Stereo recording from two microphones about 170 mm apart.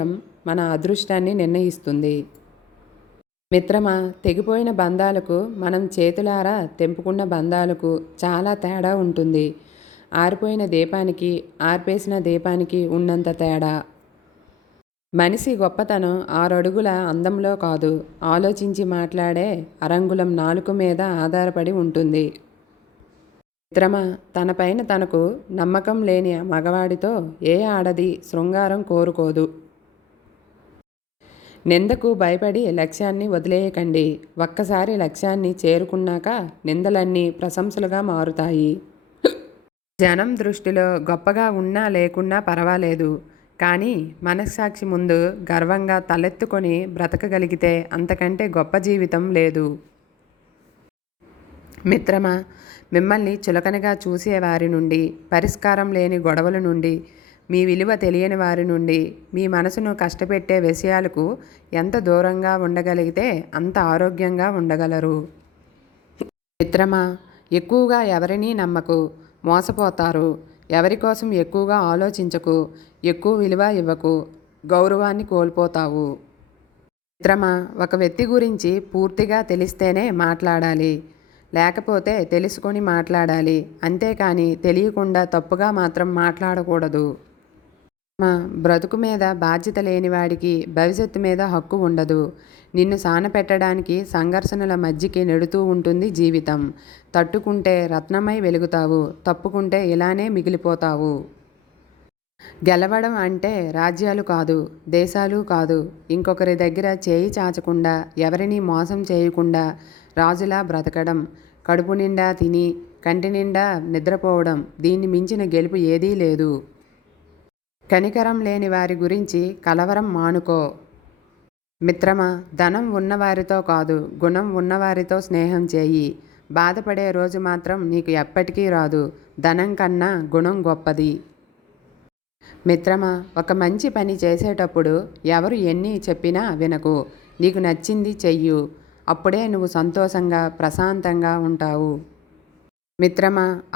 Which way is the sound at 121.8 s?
60° left (ahead or behind).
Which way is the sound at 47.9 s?
55° left (ahead or behind).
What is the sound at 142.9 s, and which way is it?
Speech, 65° left (ahead or behind).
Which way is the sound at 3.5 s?
45° left (ahead or behind).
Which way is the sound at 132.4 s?
55° left (ahead or behind).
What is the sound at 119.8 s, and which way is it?
Speech, 55° left (ahead or behind).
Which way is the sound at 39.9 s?
55° left (ahead or behind).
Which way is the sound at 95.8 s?
55° left (ahead or behind).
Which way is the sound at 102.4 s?
60° left (ahead or behind).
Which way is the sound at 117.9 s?
60° left (ahead or behind).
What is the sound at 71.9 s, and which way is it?
Speech, 55° left (ahead or behind).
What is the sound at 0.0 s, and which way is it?
A woman's voice, 45° left (ahead or behind).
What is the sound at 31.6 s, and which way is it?
A woman's voice, 45° left (ahead or behind).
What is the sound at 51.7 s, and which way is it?
A woman's voice, 60° left (ahead or behind).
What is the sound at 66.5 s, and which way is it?
A woman's voice, 55° left (ahead or behind).